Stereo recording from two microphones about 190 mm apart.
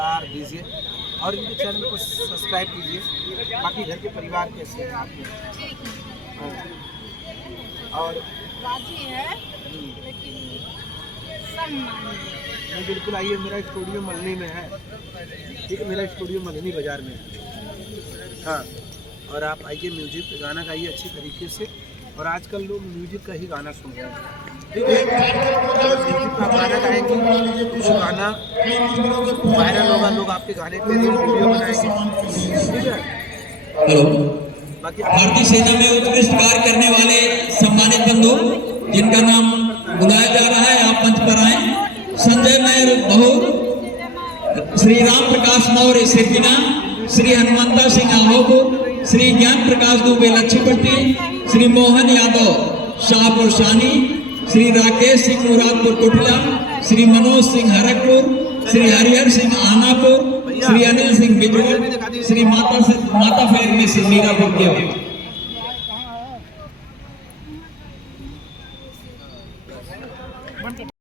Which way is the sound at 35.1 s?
60° right (ahead or behind).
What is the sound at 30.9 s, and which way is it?
A man's voice, 60° right (ahead or behind).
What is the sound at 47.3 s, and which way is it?
A man's voice, 60° right (ahead or behind).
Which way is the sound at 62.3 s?
60° right (ahead or behind).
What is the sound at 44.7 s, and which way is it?
A man's voice, 55° right (ahead or behind).